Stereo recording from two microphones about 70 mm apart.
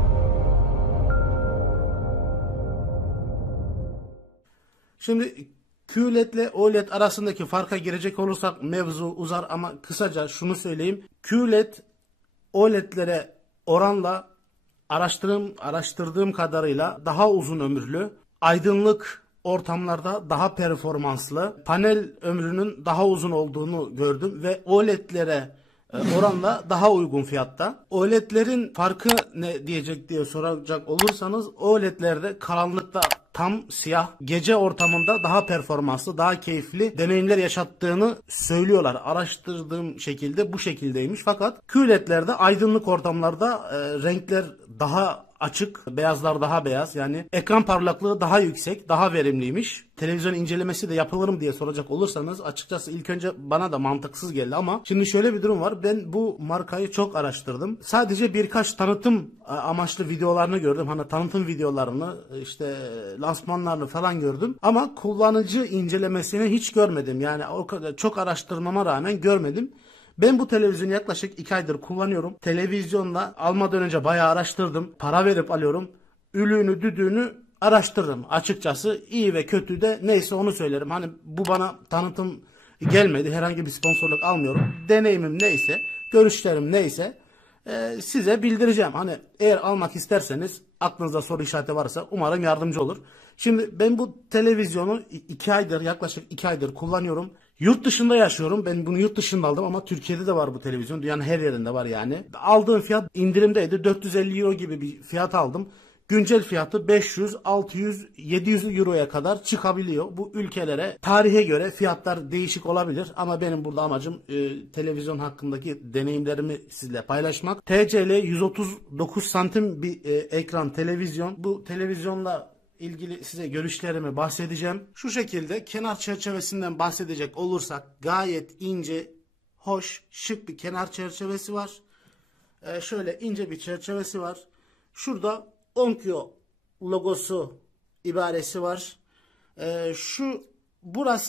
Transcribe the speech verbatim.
Şimdi Q L E D ile O L E D arasındaki farka girecek olursak mevzu uzar ama kısaca şunu söyleyeyim. Q L E D O L E D'lere oranla araştırdığım, araştırdığım kadarıyla daha uzun ömürlü, aydınlık ortamlarda daha performanslı, panel ömrünün daha uzun olduğunu gördüm ve O L E D'lere oranla daha uygun fiyatta. O L E D'lerin farkı ne diyecek diye soracak olursanız, O L E D'lerde karanlıkta tam siyah, gece ortamında daha performanslı, daha keyifli deneyimler yaşattığını söylüyorlar. Araştırdığım şekilde bu şekildeymiş. Fakat Q L E D'lerde aydınlık ortamlarda e, renkler daha açık, beyazlar daha beyaz. Yani ekran parlaklığı daha yüksek, daha verimliymiş. Televizyon incelemesi de yapılır mı diye soracak olursanız açıkçası ilk önce bana da mantıksız geldi ama şimdi şöyle bir durum var. Ben bu markayı çok araştırdım. Sadece birkaç tanıtım amaçlı videolarını gördüm. Hani tanıtım videolarını, işte lansmanlarını falan gördüm. Ama kullanıcı incelemesini hiç görmedim. Yani o kadar çok araştırmama rağmen görmedim. Ben bu televizyonu yaklaşık iki aydır kullanıyorum. Televizyonda almadan önce bayağı araştırdım. Para verip alıyorum. Ülüğünü, düdüğünü araştırırım. Açıkçası iyi ve kötü de neyse onu söylerim. Hani bu bana tanıtım gelmedi. Herhangi bir sponsorluk almıyorum. Deneyimim neyse, görüşlerim neyse e, size bildireceğim. Hani eğer almak isterseniz, aklınızda soru işareti varsa umarım yardımcı olur. Şimdi ben bu televizyonu iki aydır, yaklaşık iki aydır kullanıyorum. Yurt dışında yaşıyorum. Ben bunu yurt dışında aldım ama Türkiye'de de var bu televizyon. Dünyanın her yerinde var yani. Aldığım fiyat indirimdeydi. dört yüz elli euro gibi bir fiyat aldım. Güncel fiyatı beş yüz, altı yüz, yedi yüz euroya kadar çıkabiliyor. Bu ülkelere, tarihe göre fiyatlar değişik olabilir. Ama benim burada amacım e, televizyon hakkındaki deneyimlerimi sizle paylaşmak. T C L yüz otuz dokuz santim bir e, ekran televizyon. Bu televizyonla ilgili size görüşlerimi bahsedeceğim. Şu şekilde kenar çerçevesinden bahsedecek olursak gayet ince, hoş, şık bir kenar çerçevesi var. Ee, şöyle ince bir çerçevesi var. Şurada Onkyo logosu ibaresi var. Ee, şu burası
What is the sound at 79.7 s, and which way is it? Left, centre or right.
Speech, left.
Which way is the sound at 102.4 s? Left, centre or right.
Left.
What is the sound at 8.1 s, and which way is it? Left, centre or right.
A man's voice, left.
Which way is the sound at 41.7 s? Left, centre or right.
Left.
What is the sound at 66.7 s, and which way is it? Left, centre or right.
A man's voice, left.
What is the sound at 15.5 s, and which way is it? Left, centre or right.
Speech, centre.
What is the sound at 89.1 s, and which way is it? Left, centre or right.
Speech, left.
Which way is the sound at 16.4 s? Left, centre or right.
Left.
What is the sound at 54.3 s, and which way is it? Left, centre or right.
A man's voice, left.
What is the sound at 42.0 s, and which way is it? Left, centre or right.
A man's voice, left.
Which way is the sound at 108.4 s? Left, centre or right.
Left.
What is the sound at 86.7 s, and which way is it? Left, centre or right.
Speech, left.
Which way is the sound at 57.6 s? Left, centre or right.
Left.